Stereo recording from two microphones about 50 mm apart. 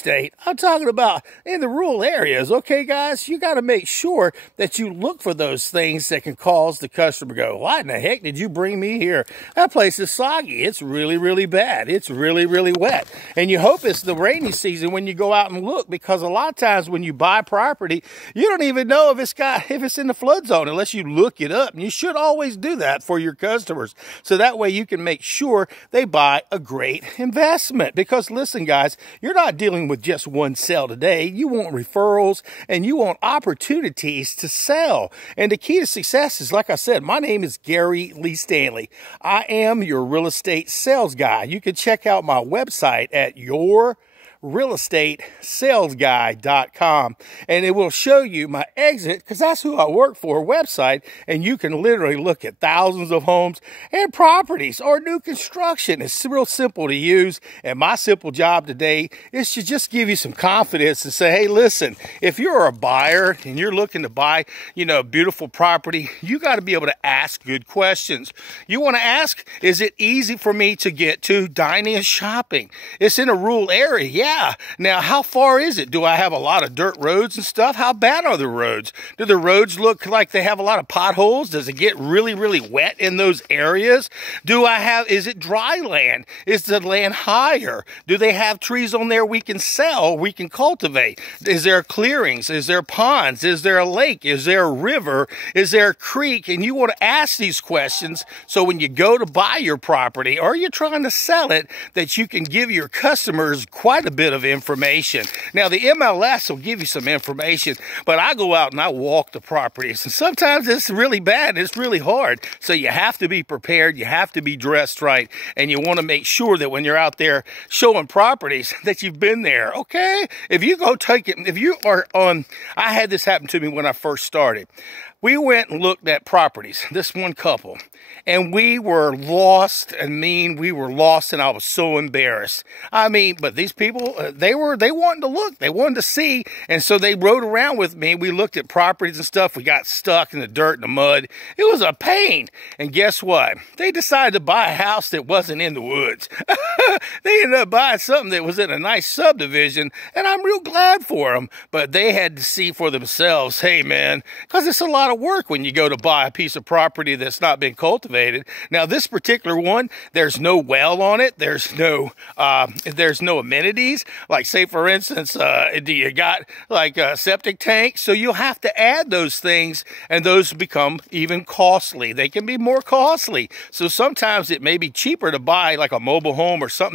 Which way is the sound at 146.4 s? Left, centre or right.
Right.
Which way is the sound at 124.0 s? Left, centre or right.
Right.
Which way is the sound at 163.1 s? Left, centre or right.
Right.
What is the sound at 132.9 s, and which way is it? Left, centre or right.
Speech, right.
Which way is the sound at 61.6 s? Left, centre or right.
Right.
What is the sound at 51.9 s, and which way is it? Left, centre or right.
Speech, right.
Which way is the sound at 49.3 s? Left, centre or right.
Right.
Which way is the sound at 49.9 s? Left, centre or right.
Right.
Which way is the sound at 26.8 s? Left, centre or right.
Centre.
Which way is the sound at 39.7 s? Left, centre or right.
Right.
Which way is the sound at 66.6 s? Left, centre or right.
Right.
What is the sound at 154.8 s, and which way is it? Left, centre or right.
Speech, right.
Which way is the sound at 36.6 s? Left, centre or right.
Right.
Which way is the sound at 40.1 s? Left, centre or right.
Right.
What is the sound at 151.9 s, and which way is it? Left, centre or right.
Speech, right.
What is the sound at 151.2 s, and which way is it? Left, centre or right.
Speech, right.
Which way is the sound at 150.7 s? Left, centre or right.
Right.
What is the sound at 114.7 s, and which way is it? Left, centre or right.
Speech, right.